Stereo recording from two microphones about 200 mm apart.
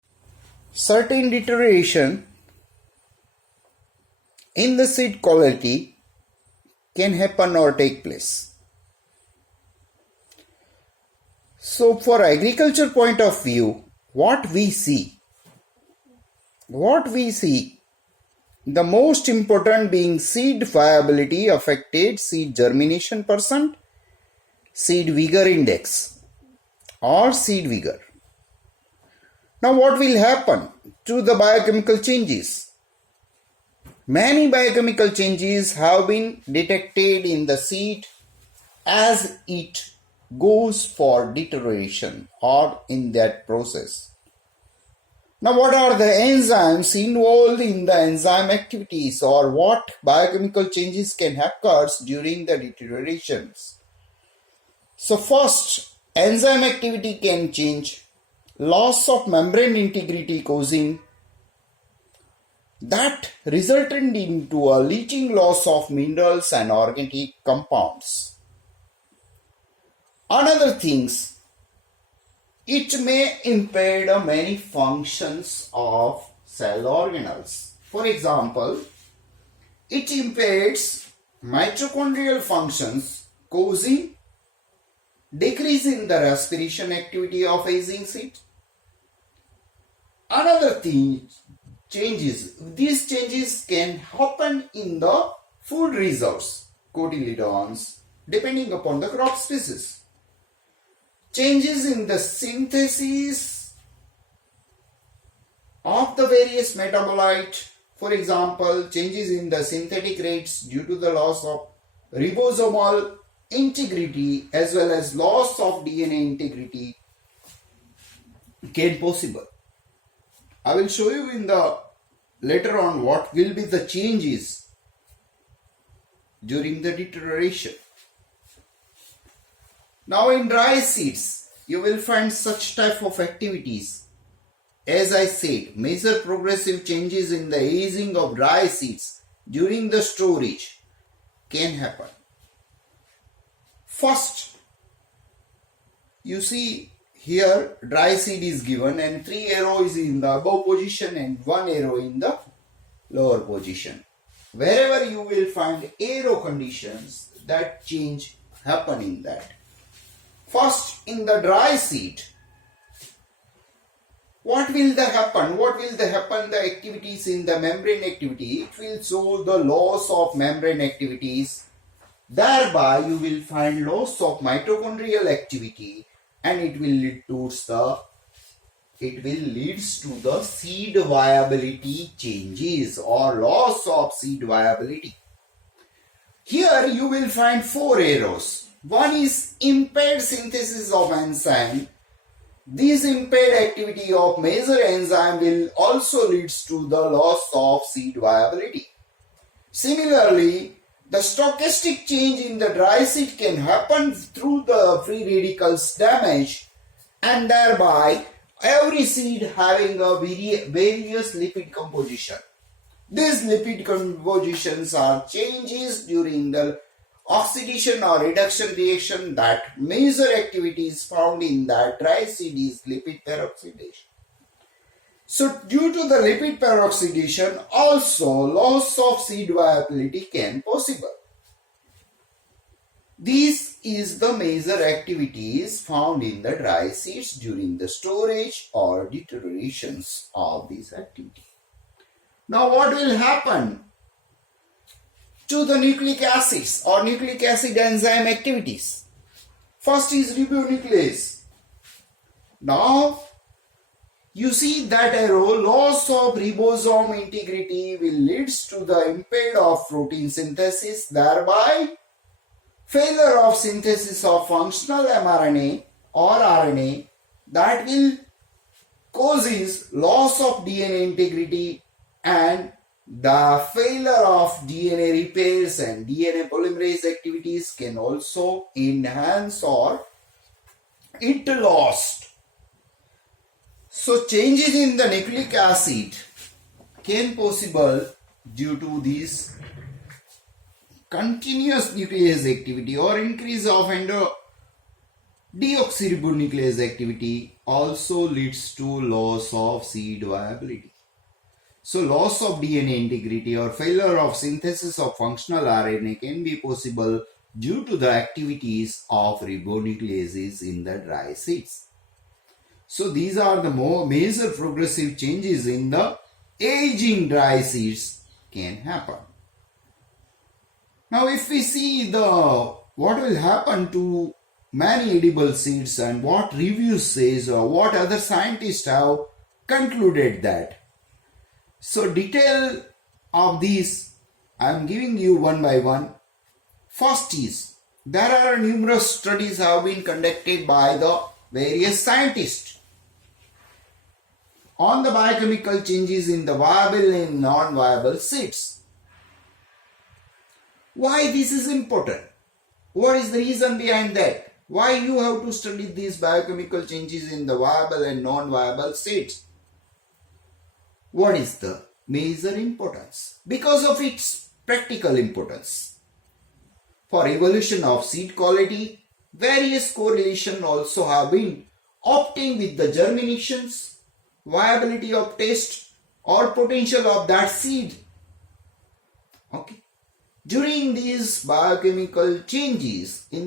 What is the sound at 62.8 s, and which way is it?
Speech, 25° left (ahead or behind).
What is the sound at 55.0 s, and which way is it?
Speech, 30° left (ahead or behind).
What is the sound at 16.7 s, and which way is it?
Speech, 15° left (ahead or behind).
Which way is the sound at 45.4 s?
20° left (ahead or behind).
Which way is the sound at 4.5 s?
15° left (ahead or behind).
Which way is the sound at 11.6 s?
15° left (ahead or behind).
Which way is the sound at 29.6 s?
15° left (ahead or behind).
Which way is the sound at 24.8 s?
15° left (ahead or behind).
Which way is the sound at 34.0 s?
15° left (ahead or behind).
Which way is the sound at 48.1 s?
35° left (ahead or behind).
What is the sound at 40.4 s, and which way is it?
Speech, 25° left (ahead or behind).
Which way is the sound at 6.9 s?
15° left (ahead or behind).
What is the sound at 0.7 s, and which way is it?
Speech, 20° left (ahead or behind).